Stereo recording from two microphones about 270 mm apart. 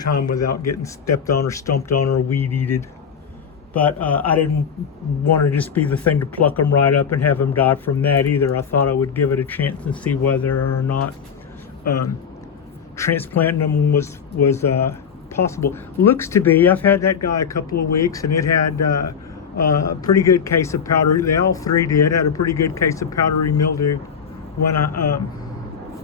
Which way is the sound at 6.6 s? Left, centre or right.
Left.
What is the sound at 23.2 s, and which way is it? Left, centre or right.
Speech, left.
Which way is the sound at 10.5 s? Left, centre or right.
Left.